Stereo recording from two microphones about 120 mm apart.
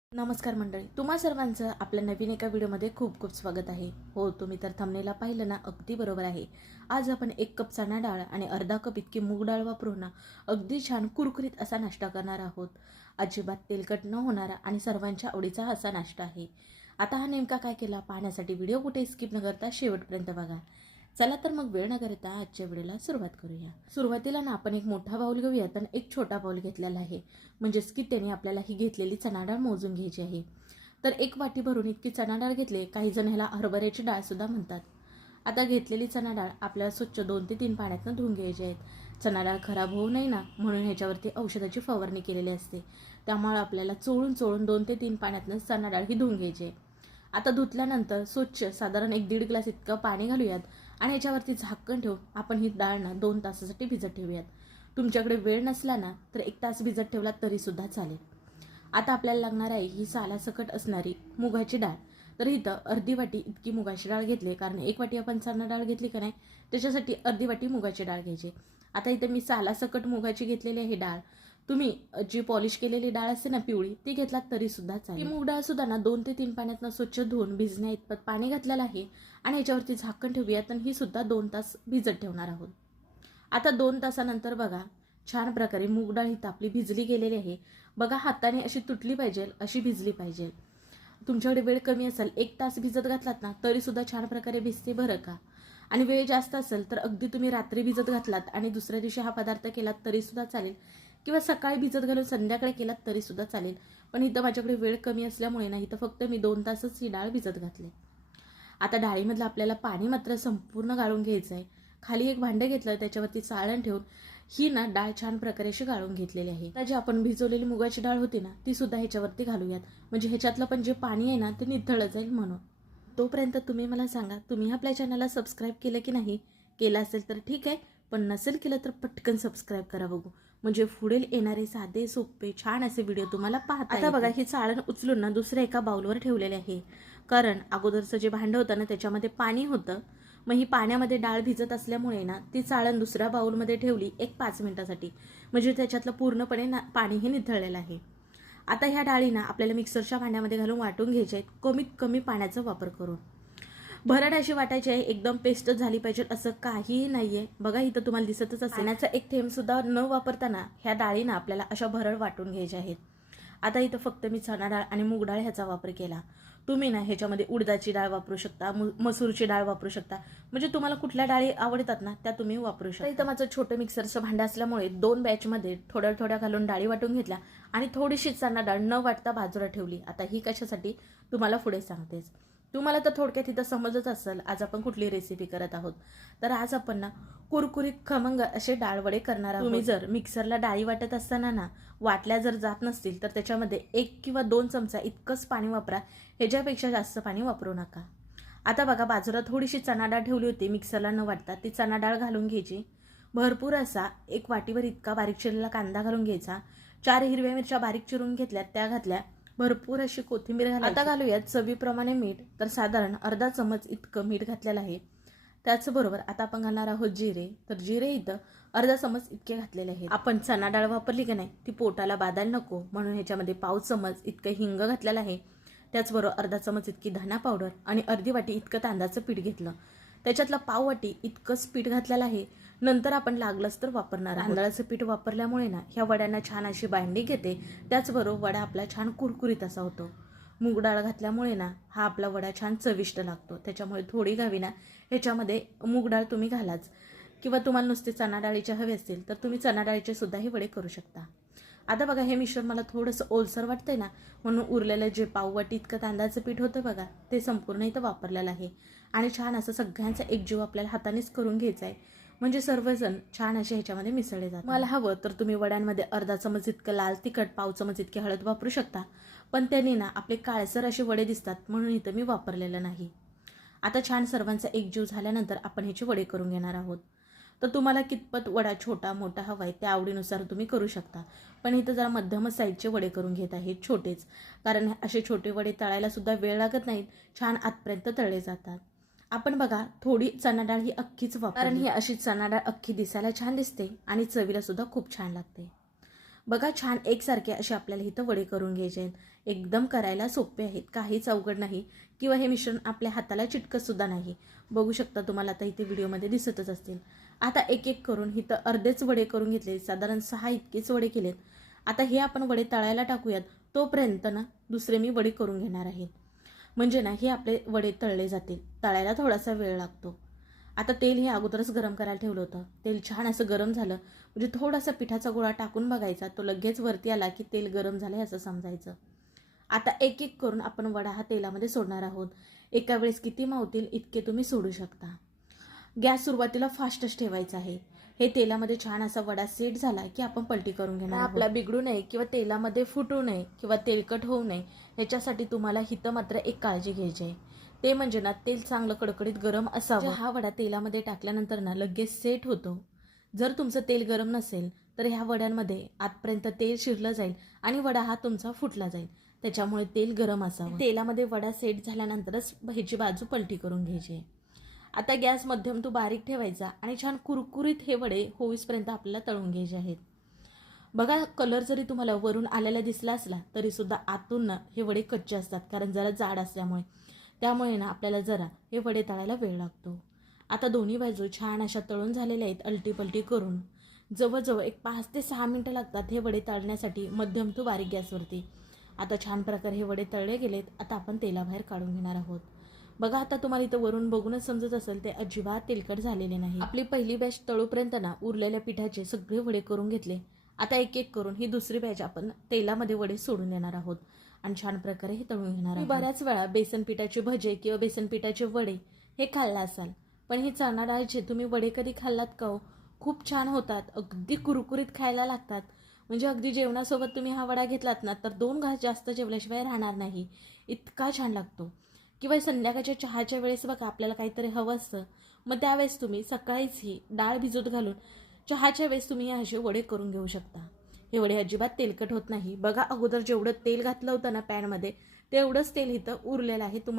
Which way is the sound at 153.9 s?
20° right (ahead or behind).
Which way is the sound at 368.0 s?
40° right (ahead or behind).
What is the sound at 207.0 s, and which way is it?
A woman's voice, 25° right (ahead or behind).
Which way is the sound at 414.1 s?
35° right (ahead or behind).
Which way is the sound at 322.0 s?
30° right (ahead or behind).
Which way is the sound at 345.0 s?
35° right (ahead or behind).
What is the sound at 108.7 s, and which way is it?
A woman's voice, 35° right (ahead or behind).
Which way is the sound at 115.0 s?
30° right (ahead or behind).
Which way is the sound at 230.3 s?
25° right (ahead or behind).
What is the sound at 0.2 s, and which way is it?
A woman's voice, 30° right (ahead or behind).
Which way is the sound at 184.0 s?
25° right (ahead or behind).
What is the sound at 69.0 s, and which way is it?
A woman's voice, 30° right (ahead or behind).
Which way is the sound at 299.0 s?
25° right (ahead or behind).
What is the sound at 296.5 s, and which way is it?
A woman's voice, 25° right (ahead or behind).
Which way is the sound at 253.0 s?
30° right (ahead or behind).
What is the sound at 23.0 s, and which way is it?
A woman's voice, 40° right (ahead or behind).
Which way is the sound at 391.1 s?
40° right (ahead or behind).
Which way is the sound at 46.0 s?
35° right (ahead or behind).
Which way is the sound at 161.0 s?
25° right (ahead or behind).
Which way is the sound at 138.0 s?
20° right (ahead or behind).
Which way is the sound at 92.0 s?
30° right (ahead or behind).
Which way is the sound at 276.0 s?
25° right (ahead or behind).